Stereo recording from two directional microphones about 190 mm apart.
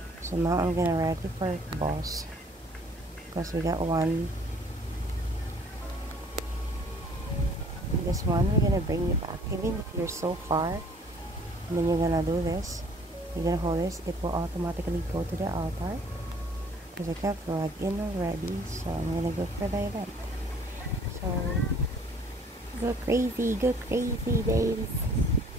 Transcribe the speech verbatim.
So now I'm gonna ready for it, boss, because we got one. This one we're gonna bring you back. Even if you're so far, and then you're gonna do this, you're gonna hold this, it will automatically go to the altar, because I kept log in already. So I'm gonna go for the event. So go crazy, go crazy, babes.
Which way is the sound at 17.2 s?
20° right (ahead or behind).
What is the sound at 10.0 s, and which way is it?
Speech, 15° right (ahead or behind).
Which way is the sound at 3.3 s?
20° right (ahead or behind).